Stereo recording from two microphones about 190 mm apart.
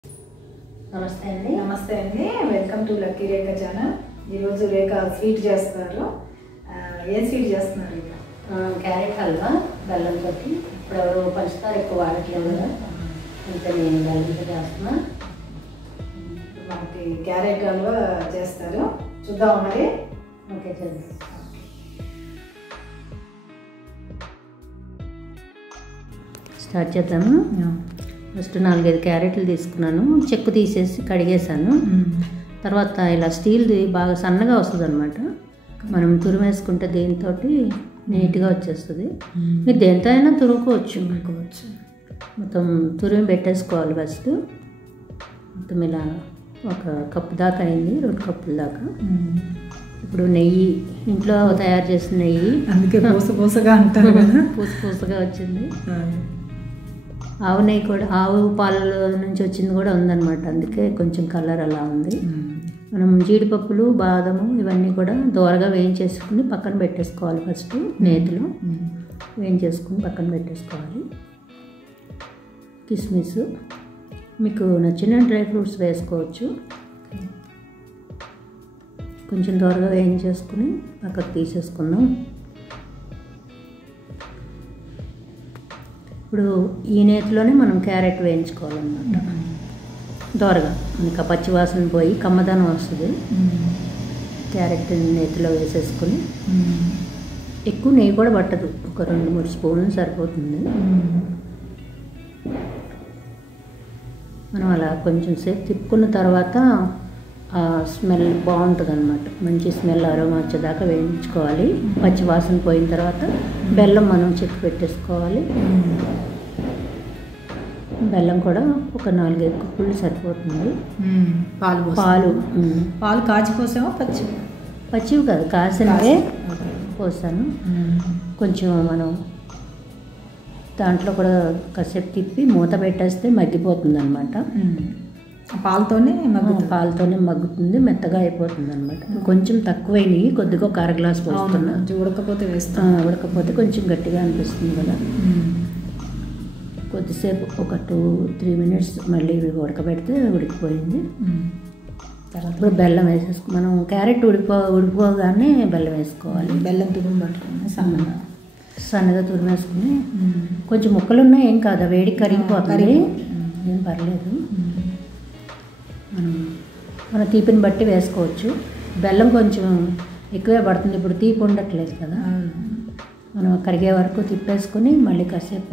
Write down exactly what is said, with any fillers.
నమస్తే అండి. నమస్తే అండి, welcome to lucky Rekha channel. ఈరోజు రేఖ స్వీట్ చేస్తారు. ఏం స్వీట్ చేస్తున్నారు? రేఖ క్యారెట్ హల్వా బెల్లంతో. ఇప్పుడు ఎవరు పంచదార ఎక్కువ వాడట్లేదు కదా, ఇంకా నేను బెల్లంతో చేస్తున్నా. మనకి క్యారెట్ హల్వా చేస్తారు, చూద్దాం మరి. ఓకే చేద్దాం. స్టార్ట్ చేద్దాము. ఫస్ట్ నాలుగైదు క్యారెట్లు తీసుకున్నాను, చెక్కు తీసేసి కడిగేసాను. తర్వాత ఇలా స్టీల్ది బాగా సన్నగా వస్తుంది అనమాట, మనం తురిమేసుకుంటే దీంతో నీట్గా వచ్చేస్తుంది. మీరు దేంతో అయినా తురుముకోవచ్చు. మొత్తం తురిమి పెట్టేసుకోవాలి ఫస్ట్. మొత్తం ఇలా ఒక కప్పు దాకా అయింది, రెండు కప్పుల దాకా. ఇప్పుడు నెయ్యి, ఇంట్లో తయారు చేసిన నెయ్యి, అందుకే పూస పూసగా అంటారు కదా, పూస పూసగా వచ్చింది. ఆవు నెయ్యి కూడా ఆవు పాల నుంచి వచ్చింది కూడా ఉందన్నమాట, అందుకే కొంచెం కలర్ అలా ఉంది. మనం జీడిపప్పులు, బాదము ఇవన్నీ కూడా దోరగా వేయించేసుకుని పక్కన పెట్టేసుకోవాలి. ఫస్ట్ నేతిలో వేయించేసుకుని పక్కన పెట్టేసుకోవాలి. కిస్మిస్, మీకు నచ్చిన డ్రై ఫ్రూట్స్ వేసుకోవచ్చు. కొంచెం దోరగా వేయించేసుకుని పక్కకు తీసేసుకుందాం. ఇప్పుడు ఈ నేతిలోనే మనం క్యారెట్ వేయించుకోవాలన్నమాట దోరగా, మనకి పచ్చివాసన పోయి కమ్మదనం వస్తుంది. క్యారెట్ నేతిలో వేసేసుకుని, ఎక్కువ నెయ్యి కూడా పట్టదు, ఒక రెండు మూడు స్పూన్లు సరిపోతుంది. మనం అలా కొంచెం సేపు తిప్పుకున్న తర్వాత ఆ స్మెల్ బాగుంటుంది అనమాట, మంచి స్మెల్ అరోమా వచ్చేదాకా వేయించుకోవాలి. పచ్చి వాసన పోయిన తర్వాత బెల్లం మనం చెక్కి పెట్టేసుకోవాలి. బెల్లం కూడా ఒక నాలుగైదు కప్పులు సరిపోతుంది. పాలు పాలు పాలు కాచిపోసామా? పచ్చి పచ్చివి కాదు, కాసినవే పోసాను. కొంచెం మనం దాంట్లో కూడా కాసేపు తిప్పి మూత పెట్టేస్తే మగ్గిపోతుంది అనమాట. పాలతోనే మగ్గు పాలతోనే మగ్గుతుంది, మెత్తగా అయిపోతుంది అనమాట. కొంచెం తక్కువైనవి, కొద్దిగా ఒక అర గ్లాస్ పోస్తున్నా. ఉడకపోతే వేస్తా, ఉడకపోతే కొంచెం గట్టిగా అనిపిస్తుంది కదా. కొద్దిసేపు ఒక టూ త్రీ మినిట్స్ మళ్ళీ ఉడకబెడితే ఉడికిపోయింది. ఇప్పుడు బెల్లం వేసేసుకో. మనం క్యారెట్ ఉడిపో ఉడిపోగానే బెల్లం వేసుకోవాలి. బెల్లం తురుము పట్టుకుని సన్నగా సన్నగా తురిమేసుకుని, కొంచెం ముక్కలు ఉన్నా ఏం కాదు, వేడి కరిగిపోతుంది, ఏం పర్లేదు. మనం మన తీపిని బట్టి వేసుకోవచ్చు. బెల్లం కొంచెం ఎక్కువే పడుతుంది, ఇప్పుడు తీపి ఉండట్లేదు కదా. మనం కరిగే వరకు తిప్పేసుకొని మళ్ళీ కాసేపు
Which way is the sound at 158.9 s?
10° left (ahead or behind).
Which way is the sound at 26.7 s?
5° right (ahead or behind).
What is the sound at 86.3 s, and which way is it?
A woman's voice, 10° left (ahead or behind).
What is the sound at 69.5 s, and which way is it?
Speech, centre (ahead or behind).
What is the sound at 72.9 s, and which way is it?
Speech, 5° left (ahead or behind).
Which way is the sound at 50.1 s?
Centre (ahead or behind).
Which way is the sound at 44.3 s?
Centre (ahead or behind).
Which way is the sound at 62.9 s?
5° left (ahead or behind).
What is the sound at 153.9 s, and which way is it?
A woman's voice, 5° left (ahead or behind).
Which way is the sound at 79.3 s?
5° left (ahead or behind).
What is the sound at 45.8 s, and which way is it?
A woman's voice, centre (ahead or behind).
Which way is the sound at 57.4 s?
Centre (ahead or behind).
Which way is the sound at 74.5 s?
5° left (ahead or behind).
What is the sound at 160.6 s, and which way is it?
A woman's voice, 10° left (ahead or behind).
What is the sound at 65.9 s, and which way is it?
A woman's voice, 5° left (ahead or behind).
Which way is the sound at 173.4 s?
5° left (ahead or behind).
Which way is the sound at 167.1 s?
5° left (ahead or behind).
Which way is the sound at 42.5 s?
Centre (ahead or behind).